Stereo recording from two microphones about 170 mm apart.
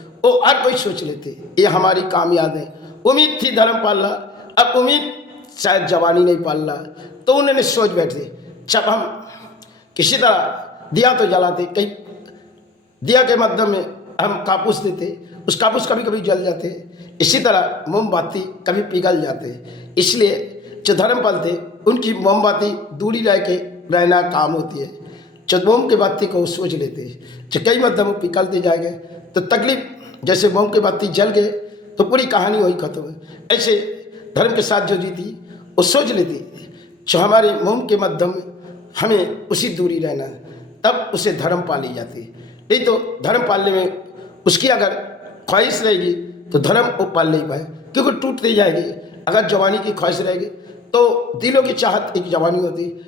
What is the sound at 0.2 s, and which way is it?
A man's voice, 25° left (ahead or behind).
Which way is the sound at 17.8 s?
15° left (ahead or behind).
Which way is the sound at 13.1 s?
25° left (ahead or behind).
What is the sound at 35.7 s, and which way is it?
A man's voice, 25° left (ahead or behind).